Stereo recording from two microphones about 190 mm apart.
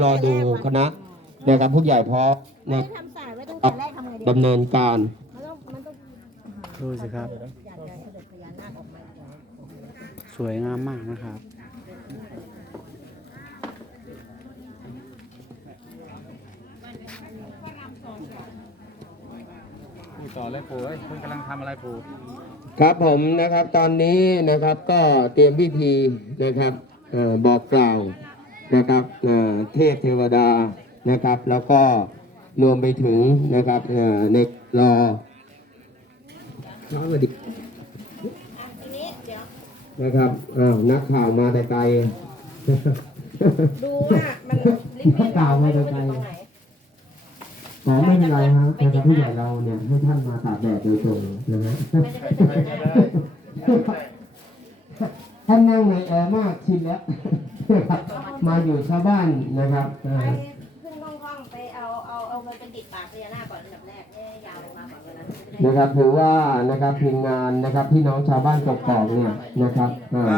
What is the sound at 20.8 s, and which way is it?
Speech, 15° left (ahead or behind).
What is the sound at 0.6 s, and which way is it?
Speech, 35° right (ahead or behind).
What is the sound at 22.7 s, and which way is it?
Speech, 55° left (ahead or behind).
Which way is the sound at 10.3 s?
5° left (ahead or behind).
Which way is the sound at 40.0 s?
65° left (ahead or behind).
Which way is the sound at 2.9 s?
30° right (ahead or behind).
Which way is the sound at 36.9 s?
60° left (ahead or behind).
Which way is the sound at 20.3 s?
35° left (ahead or behind).